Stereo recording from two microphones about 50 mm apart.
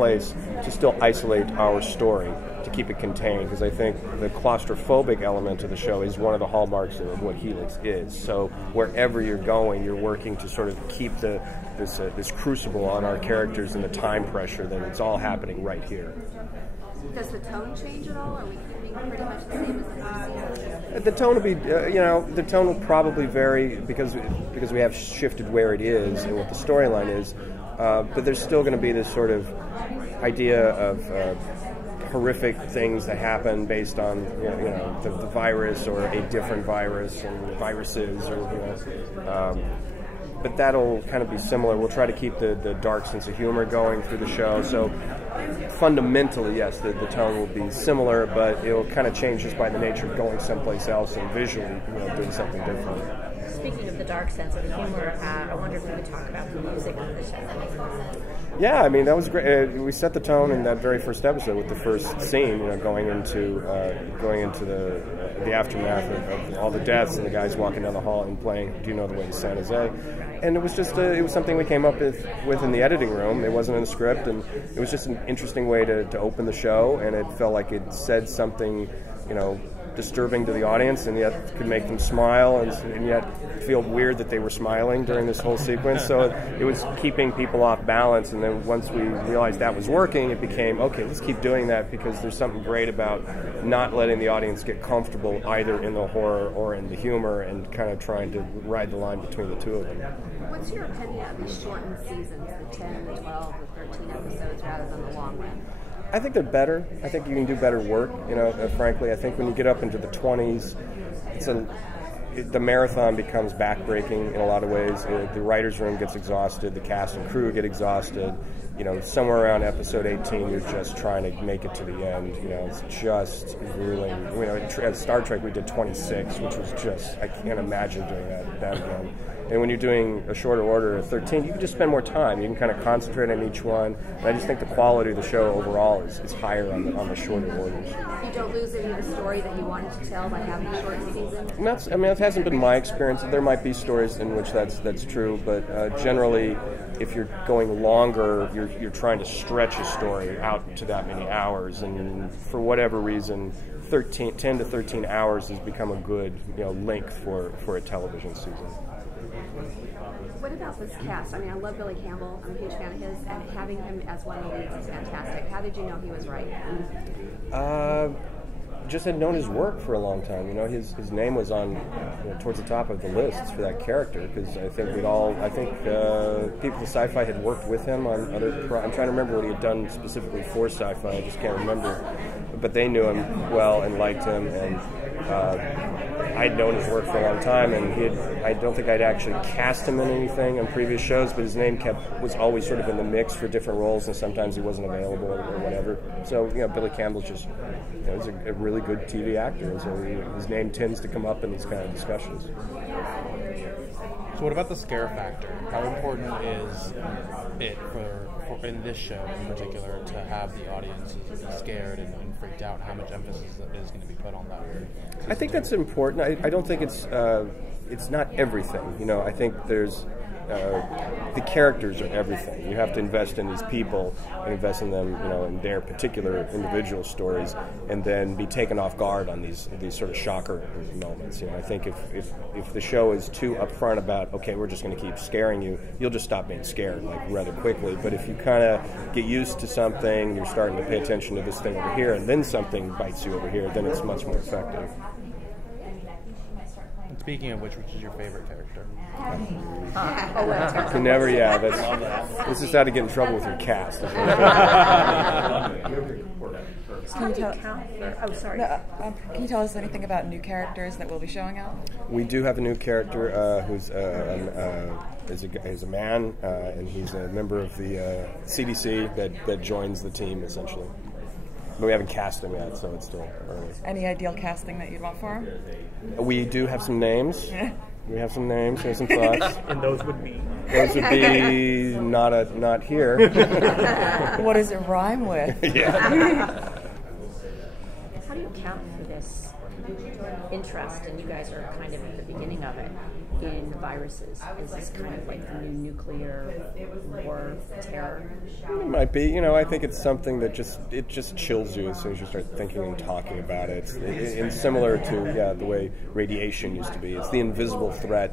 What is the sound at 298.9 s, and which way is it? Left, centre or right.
Speech, left.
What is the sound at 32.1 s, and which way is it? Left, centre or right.
A man's voice, left.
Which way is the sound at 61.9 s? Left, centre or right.
Left.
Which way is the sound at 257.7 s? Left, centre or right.
Right.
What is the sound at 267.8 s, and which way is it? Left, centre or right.
A man's voice, left.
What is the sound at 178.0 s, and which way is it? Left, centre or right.
Speech, left.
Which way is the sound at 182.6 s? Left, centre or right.
Left.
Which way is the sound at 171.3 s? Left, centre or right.
Left.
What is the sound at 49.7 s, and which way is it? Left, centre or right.
Speech, left.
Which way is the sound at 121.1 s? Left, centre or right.
Left.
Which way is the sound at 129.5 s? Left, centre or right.
Left.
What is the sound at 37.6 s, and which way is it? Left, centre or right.
A man's voice, left.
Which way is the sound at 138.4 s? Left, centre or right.
Right.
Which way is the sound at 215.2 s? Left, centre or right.
Left.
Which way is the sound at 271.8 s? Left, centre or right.
Left.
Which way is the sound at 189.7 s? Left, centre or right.
Left.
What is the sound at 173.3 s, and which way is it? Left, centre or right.
Speech, left.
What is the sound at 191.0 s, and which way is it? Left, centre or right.
Speech, left.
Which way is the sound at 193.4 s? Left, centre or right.
Left.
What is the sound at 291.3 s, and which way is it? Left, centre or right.
A woman's voice, right.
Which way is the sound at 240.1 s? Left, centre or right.
Left.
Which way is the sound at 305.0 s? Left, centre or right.
Left.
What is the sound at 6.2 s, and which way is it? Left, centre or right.
Speech, left.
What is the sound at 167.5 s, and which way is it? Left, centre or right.
Mantra, left.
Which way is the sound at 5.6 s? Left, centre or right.
Left.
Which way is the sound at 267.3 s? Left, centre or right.
Left.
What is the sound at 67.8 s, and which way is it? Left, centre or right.
Speech, left.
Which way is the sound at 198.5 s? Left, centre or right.
Left.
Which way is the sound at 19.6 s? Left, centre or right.
Right.